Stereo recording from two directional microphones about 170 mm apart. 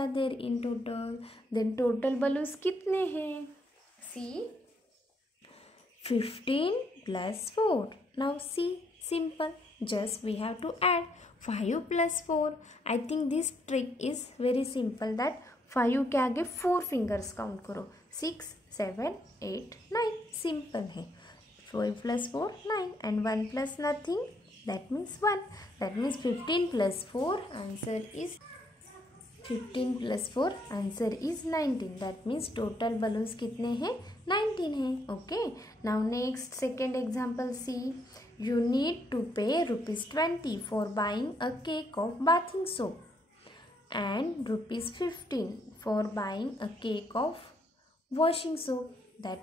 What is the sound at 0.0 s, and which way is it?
A woman's voice, 30° left (ahead or behind).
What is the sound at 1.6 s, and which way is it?
A woman's voice, 15° left (ahead or behind).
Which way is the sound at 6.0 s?
35° left (ahead or behind).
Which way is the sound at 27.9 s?
45° left (ahead or behind).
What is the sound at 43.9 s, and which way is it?
A woman's voice, 25° left (ahead or behind).